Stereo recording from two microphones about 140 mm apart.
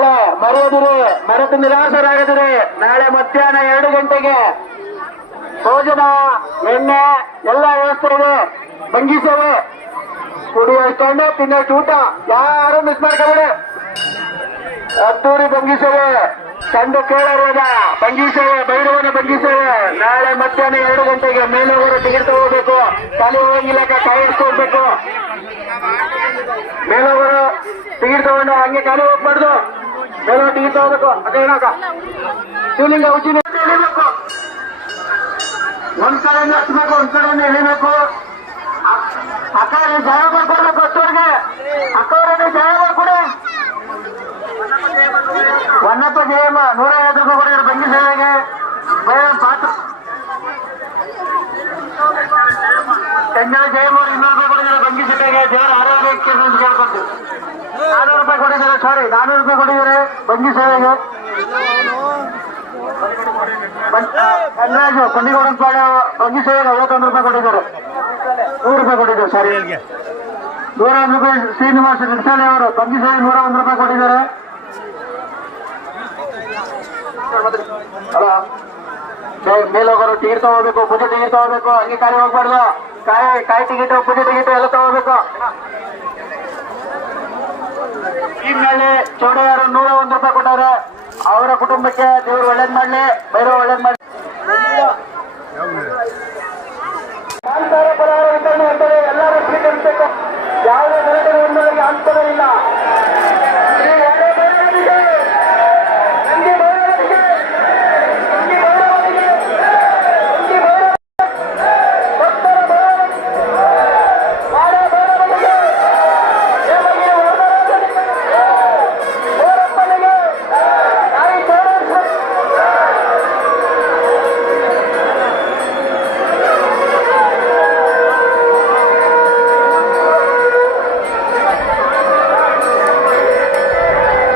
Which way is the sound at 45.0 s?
30° left (ahead or behind).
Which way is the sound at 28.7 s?
40° right (ahead or behind).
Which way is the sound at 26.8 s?
35° left (ahead or behind).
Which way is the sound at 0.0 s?
35° left (ahead or behind).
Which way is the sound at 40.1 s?
30° left (ahead or behind).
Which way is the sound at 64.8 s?
30° left (ahead or behind).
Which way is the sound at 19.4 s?
5° right (ahead or behind).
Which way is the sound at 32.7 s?
35° left (ahead or behind).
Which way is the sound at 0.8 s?
50° left (ahead or behind).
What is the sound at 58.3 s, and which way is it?
A man's voice, 25° left (ahead or behind).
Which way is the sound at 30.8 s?
30° right (ahead or behind).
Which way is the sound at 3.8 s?
45° left (ahead or behind).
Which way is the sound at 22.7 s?
35° left (ahead or behind).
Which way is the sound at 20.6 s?
25° left (ahead or behind).